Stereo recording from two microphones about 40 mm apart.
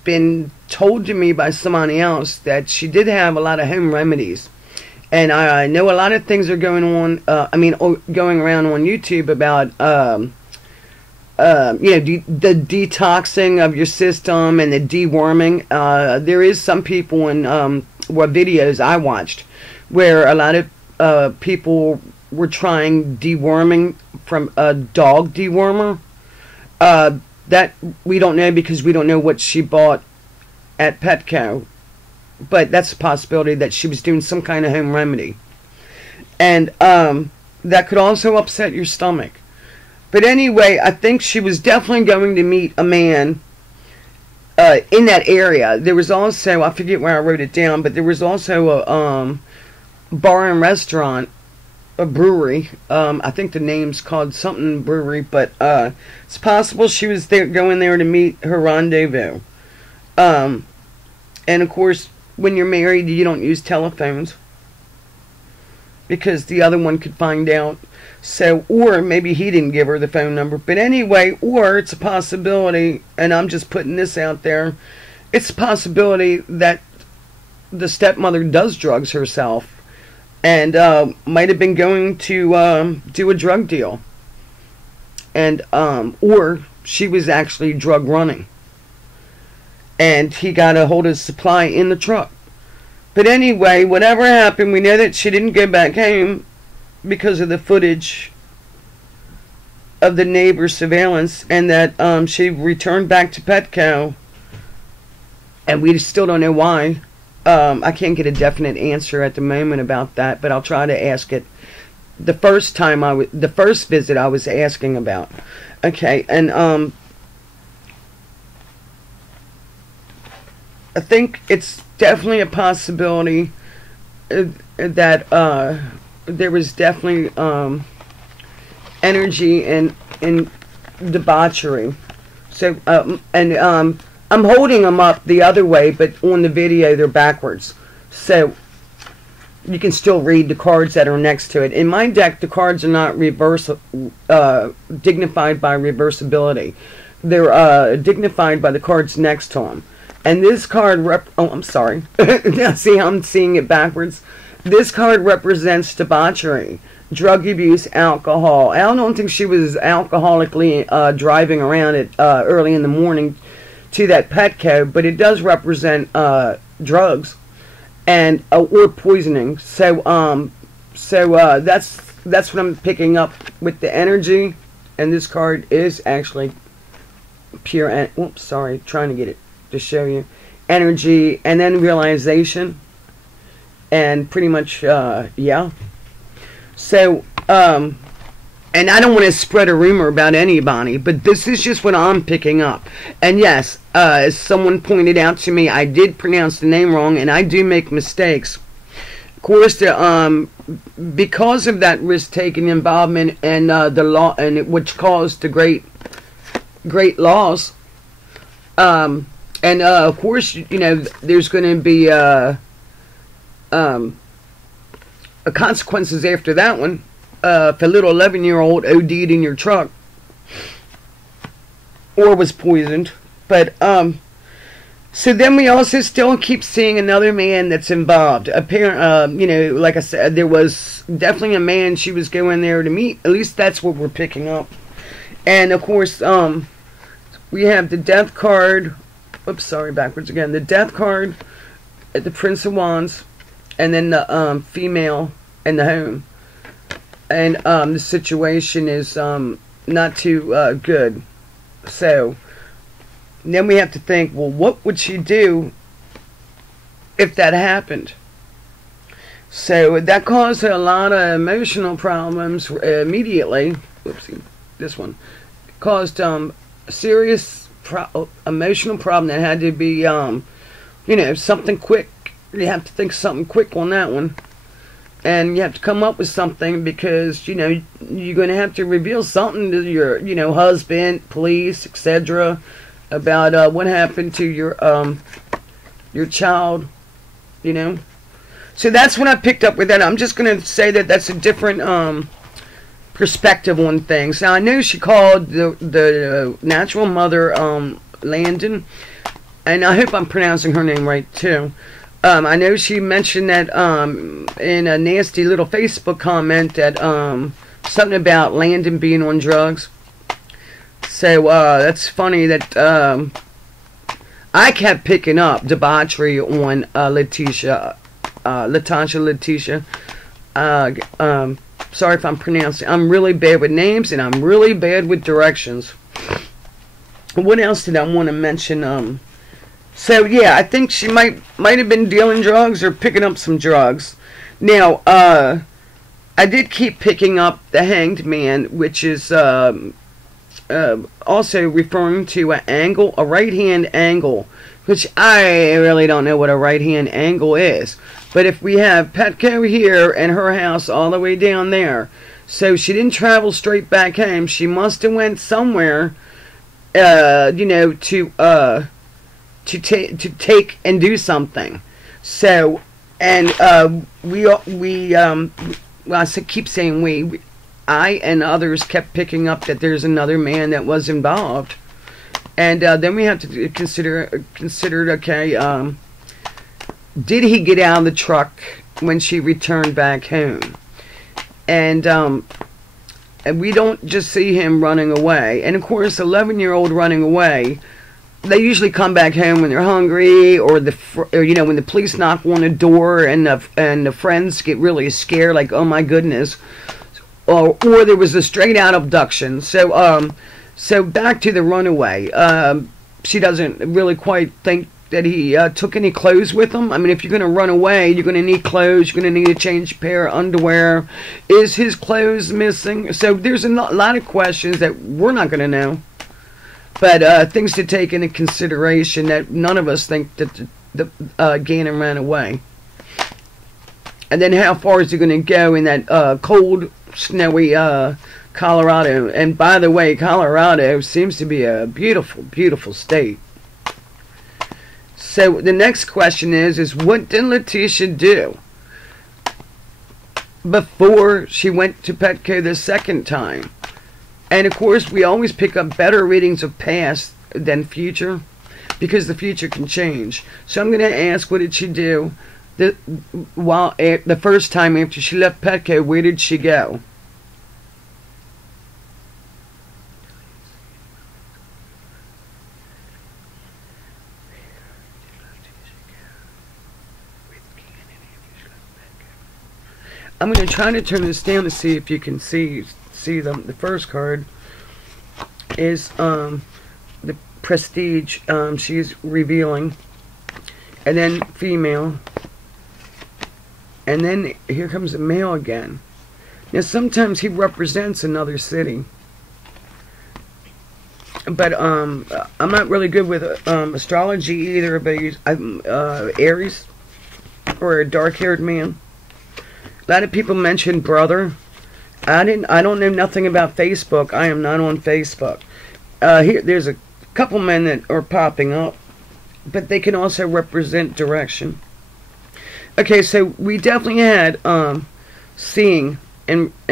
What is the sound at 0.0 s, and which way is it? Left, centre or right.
Speech, centre.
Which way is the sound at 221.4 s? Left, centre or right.
Left.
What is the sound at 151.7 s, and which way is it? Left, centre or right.
Speech, right.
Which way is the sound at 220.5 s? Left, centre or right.
Centre.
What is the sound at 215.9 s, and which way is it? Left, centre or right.
Speech, right.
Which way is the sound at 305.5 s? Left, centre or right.
Right.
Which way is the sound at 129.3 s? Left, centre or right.
Right.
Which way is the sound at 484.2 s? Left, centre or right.
Right.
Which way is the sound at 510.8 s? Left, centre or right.
Right.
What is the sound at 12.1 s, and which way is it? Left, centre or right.
Speech, right.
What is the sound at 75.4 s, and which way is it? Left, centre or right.
Speech, right.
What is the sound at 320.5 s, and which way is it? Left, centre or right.
Speech, right.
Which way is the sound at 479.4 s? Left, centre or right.
Right.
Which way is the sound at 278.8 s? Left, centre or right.
Right.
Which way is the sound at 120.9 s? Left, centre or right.
Centre.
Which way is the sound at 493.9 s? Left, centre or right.
Right.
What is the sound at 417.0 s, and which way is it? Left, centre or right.
Speech, centre.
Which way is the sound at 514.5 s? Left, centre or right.
Right.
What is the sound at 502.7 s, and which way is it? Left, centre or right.
Speech, right.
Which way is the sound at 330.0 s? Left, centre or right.
Centre.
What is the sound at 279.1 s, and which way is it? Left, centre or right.
Speech, right.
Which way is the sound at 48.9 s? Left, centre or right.
Right.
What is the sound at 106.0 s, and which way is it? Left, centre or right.
Speech, right.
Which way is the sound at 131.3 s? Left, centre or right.
Right.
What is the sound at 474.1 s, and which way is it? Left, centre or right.
Speech, right.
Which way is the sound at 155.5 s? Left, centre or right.
Right.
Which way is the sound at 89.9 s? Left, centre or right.
Centre.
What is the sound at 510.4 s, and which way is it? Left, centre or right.
Speech, right.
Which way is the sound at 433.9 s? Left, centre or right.
Centre.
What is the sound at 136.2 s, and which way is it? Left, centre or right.
Speech, right.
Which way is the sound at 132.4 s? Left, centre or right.
Right.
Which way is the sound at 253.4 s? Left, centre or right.
Centre.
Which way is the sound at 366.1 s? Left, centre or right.
Right.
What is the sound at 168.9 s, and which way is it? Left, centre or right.
Speech, right.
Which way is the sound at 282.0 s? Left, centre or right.
Right.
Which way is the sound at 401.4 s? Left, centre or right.
Right.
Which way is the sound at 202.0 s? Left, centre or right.
Right.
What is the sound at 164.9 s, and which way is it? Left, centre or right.
Speech, right.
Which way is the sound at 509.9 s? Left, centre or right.
Right.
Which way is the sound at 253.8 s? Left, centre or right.
Right.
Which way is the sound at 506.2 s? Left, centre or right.
Right.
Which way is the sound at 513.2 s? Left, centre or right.
Right.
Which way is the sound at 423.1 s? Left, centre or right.
Centre.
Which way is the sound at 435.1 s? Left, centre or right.
Right.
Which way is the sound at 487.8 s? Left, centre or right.
Right.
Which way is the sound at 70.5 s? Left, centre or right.
Centre.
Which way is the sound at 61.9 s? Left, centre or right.
Centre.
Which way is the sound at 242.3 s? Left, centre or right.
Right.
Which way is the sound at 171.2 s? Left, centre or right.
Right.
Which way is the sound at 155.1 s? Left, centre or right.
Right.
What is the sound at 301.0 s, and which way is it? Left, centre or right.
Speech, centre.